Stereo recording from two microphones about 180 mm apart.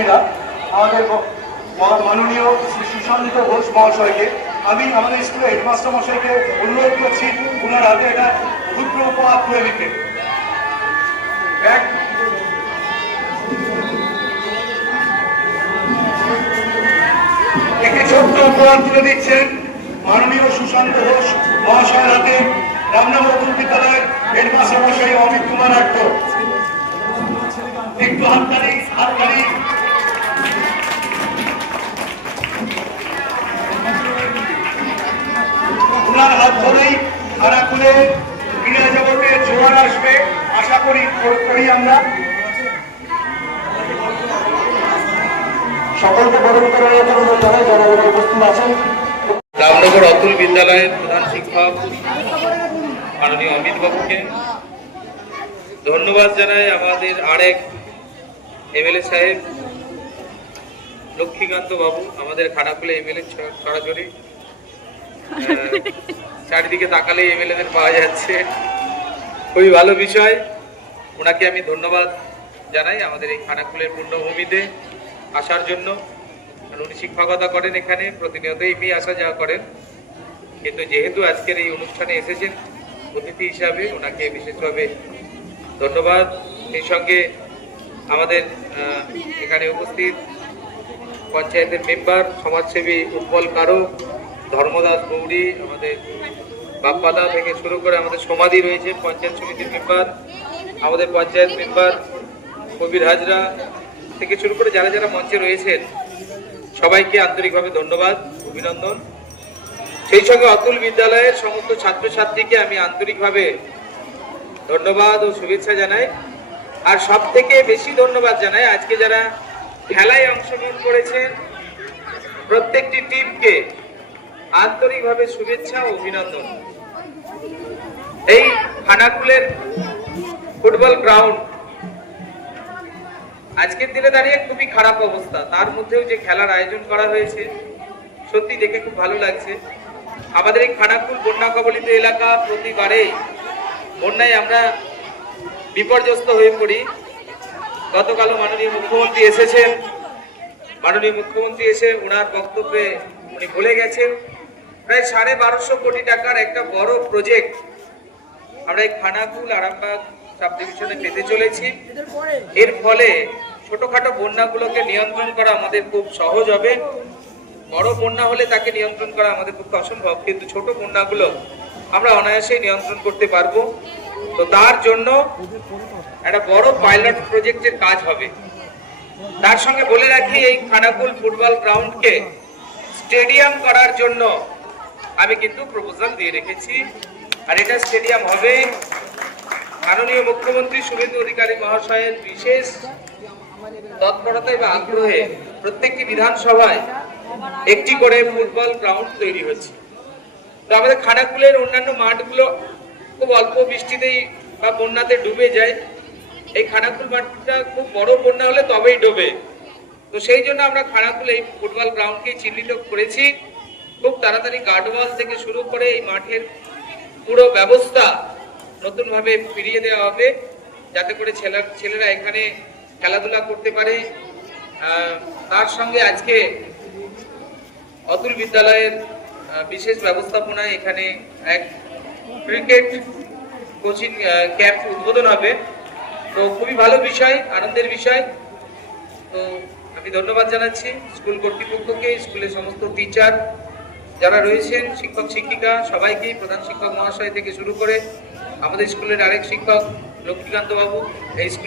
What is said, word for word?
আমাদের মাননীয় শ্রী সুশান্ত ঘোষ মহাশয়কে আমি আমাদের স্কুলের হেডমাস্টার মশাইকে অনুরোধ করছি ওনার হাতে একটা ক্ষুদ্র উপহার তুলে দিতে। একটি ছোট্ট উপহার তুলে দিচ্ছেন মাননীয় সুশান্ত ঘোষ মহাশয়ের হাতে রামনগর উচ্চ বিদ্যালয়ের হেডমাস্টার মশাই অমিত কুমার আট্ট। একটু হাততালি হাততালি। ওনার হাত ধরেই খানাকুলে ক্রীড়া জগতে জোয়ার আসবে আশা করি করি আমরা। সকলকে বরণ করে জানাই যারা উপস্থিত আছেন। রামনগর অতুল বিদ্যালয়ের প্রধান শিক্ষক মাননীয় অমিত বাবুকে ধন্যবাদ জানাই। আমাদের আরেক এমএলএ সাহেব লক্ষ্মীকান্ত বাবু, আমাদের খানাকুলে এমএলএ সরাসরি চারিদিকে তাকালেই এমএলএদের পাওয়া যাচ্ছে, খুবই ভালো বিষয়। ওনাকে আমি ধন্যবাদ জানাই আমাদের এই খানাকুলের পূর্ণভূমিতে আসার জন্য। উনি শিক্ষকতা করেন এখানে, প্রতিনিয়ত এমনি আসা যাওয়া করেন, কিন্তু যেহেতু আজকের এই অনুষ্ঠানে এসেছেন অতিথি হিসাবে ওনাকে বিশেষভাবে ধন্যবাদ। এই সঙ্গে আমাদের এখানে উপস্থিত পঞ্চায়েতের মেম্বার সমাজসেবী উৎপল কারক, ধর্মদাস গৌরী, আমাদের বাপ্পাদা থেকে শুরু করে আমাদের সমাধি রয়েছে পঞ্চায়েত সমিতির মেম্বার, আমাদের পঞ্চায়েত মেম্বার কবির হাজরা থেকে শুরু করে যারা যারা মঞ্চে রয়েছেন সবাইকে আন্তরিকভাবে ধন্যবাদ, অভিনন্দন। সেই সঙ্গে অতুল বিদ্যালয়ের সমস্ত ছাত্রছাত্রীকে আমি আন্তরিকভাবে ধন্যবাদ ও শুভেচ্ছা জানাই। আর সব থেকে বেশি ধন্যবাদ জানাই আজকে যারা খেলায় অংশগ্রহণ করেছেন প্রত্যেকটি টিমকে আন্তরিকভাবে শুভেচ্ছা ও অভিনন্দন। এই খানাকুলের ফুটবল গ্রাউন্ড আজকের দিনে দাঁড়িয়ে খুবই খারাপ অবস্থা, তার মধ্যেও যে খেলার আয়োজন করা হয়েছে সত্যি দেখে খুব ভালো লাগছে। আমাদের এই খানাকুল বন্যা কবলিত এলাকা, প্রতিবারে বন্যায় আমরা বিপর্যস্ত হয়ে পড়ি। গতকালও মাননীয় মুখ্যমন্ত্রী এসেছেন, মাননীয় মুখ্যমন্ত্রী এসে ওনার বক্তব্যে উনি বলে গেছেন প্রায় সাড়ে বারোশো কোটি টাকার একটা বড় প্রজেক্ট আমরা এই খানাকুল আরামবাগ সাব ডিভিশনে পেতে চলেছি। এর ফলে ছোটখাটো বন্যাগুলোকে নিয়ন্ত্রণ করা আমাদের খুব সহজ হবে। বড় বন্যা হলে তাকে নিয়ন্ত্রণ করা আমাদের পক্ষে অসম্ভব, কিন্তু ছোট বন্যাগুলো আমরা অনায়াসেই নিয়ন্ত্রণ করতে পারবো। তো তার জন্য একটা বড় পাইলট প্রজেক্টের কাজ হবে। তার সঙ্গে বলে রাখি এই খানাকুল ফুটবল গ্রাউন্ডকে স্টেডিয়াম করার জন্য আমি কিন্তু প্রপোজাল দিয়ে রেখেছি, আর এটা স্টেডিয়াম হবে। মাননীয় মুখ্যমন্ত্রী শুভেন্দু অধিকারী মহাশয়ের বিশেষ তৎপরতায় বা আগ্রহে প্রত্যেকটি বিধানসভায় একটি করে ফুটবল গ্রাউন্ড তৈরি হচ্ছে। তো আমাদের খানাকুলের অন্যান্য মাঠগুলো খুব অল্প বৃষ্টিতেই বা বন্যাতে ডুবে যায়, এই খানাকুল মাঠটা খুব বড় বন্যা হলে তবেই ডোবে। তো সেই জন্য আমরা খানাকুল এই ফুটবল গ্রাউন্ডকে চিহ্নিত করেছি। খুব তাড়াতাড়ি গার্ডওয়াল থেকে শুরু করে এই মাঠের পুরো ব্যবস্থা নতুনভাবে ফিরিয়ে দেওয়া হবে, যাতে করে ছেলেরা এখানে খেলাধুলা করতে পারে। তার সঙ্গে আজকে অতুল বিদ্যালয়ের বিশেষ ব্যবস্থাপনায় এখানে এক ক্রিকেট কোচিং ক্যাম্প উদ্বোধন হবে। তো খুবই ভালো বিষয়, আনন্দের বিষয়। তো আমি ধন্যবাদ জানাচ্ছি স্কুল কর্তৃপক্ষকে, স্কুলের সমস্ত টিচার যারা রয়েছেন, শিক্ষক শিক্ষিকা সবাইকে, প্রধান শিক্ষক মহাশয় থেকে শুরু করে আমাদের স্কুলের আরেক শিক্ষক লক্ষ্মীকান্ত বাবু, এই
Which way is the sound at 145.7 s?
70° left (ahead or behind).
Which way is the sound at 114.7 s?
75° left (ahead or behind).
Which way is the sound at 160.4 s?
70° left (ahead or behind).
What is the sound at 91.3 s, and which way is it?
A man's voice, 70° left (ahead or behind).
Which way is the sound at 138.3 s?
70° left (ahead or behind).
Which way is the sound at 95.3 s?
65° left (ahead or behind).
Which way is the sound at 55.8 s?
75° left (ahead or behind).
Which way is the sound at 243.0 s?
75° left (ahead or behind).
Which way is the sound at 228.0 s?
70° left (ahead or behind).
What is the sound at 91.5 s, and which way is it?
A man's voice, 75° left (ahead or behind).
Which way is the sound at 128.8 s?
80° left.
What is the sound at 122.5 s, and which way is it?
A man's voice, 70° left (ahead or behind).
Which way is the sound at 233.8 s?
70° left (ahead or behind).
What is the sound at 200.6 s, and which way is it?
A man's voice, 70° left (ahead or behind).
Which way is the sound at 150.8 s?
70° left (ahead or behind).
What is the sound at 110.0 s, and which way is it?
A man's voice, 75° left (ahead or behind).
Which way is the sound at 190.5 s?
70° left (ahead or behind).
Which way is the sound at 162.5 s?
70° left (ahead or behind).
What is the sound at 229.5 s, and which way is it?
A man's voice, 70° left (ahead or behind).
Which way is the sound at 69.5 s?
70° left (ahead or behind).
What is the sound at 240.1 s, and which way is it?
A man's voice, 75° left (ahead or behind).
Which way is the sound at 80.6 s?
75° left (ahead or behind).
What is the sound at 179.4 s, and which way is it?
A man's voice, 65° left (ahead or behind).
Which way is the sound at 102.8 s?
75° left (ahead or behind).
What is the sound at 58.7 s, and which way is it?
A man's voice, 70° left (ahead or behind).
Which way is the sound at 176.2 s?
70° left (ahead or behind).